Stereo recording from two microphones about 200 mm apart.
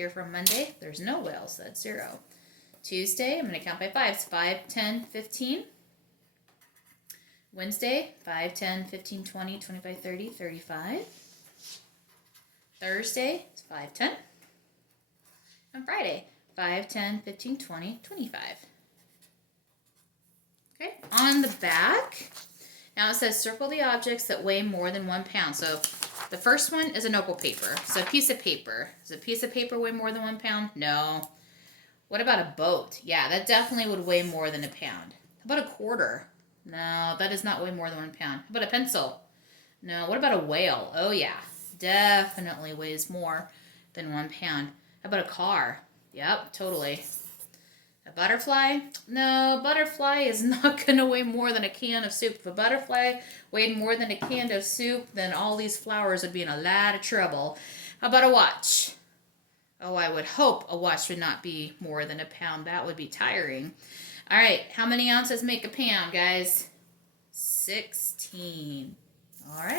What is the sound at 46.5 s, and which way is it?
Speech, 45° left (ahead or behind).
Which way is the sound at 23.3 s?
50° left (ahead or behind).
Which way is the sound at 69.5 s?
50° left (ahead or behind).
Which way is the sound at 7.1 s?
45° left (ahead or behind).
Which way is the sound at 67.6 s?
40° left (ahead or behind).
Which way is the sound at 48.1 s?
45° left (ahead or behind).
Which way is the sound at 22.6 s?
50° left (ahead or behind).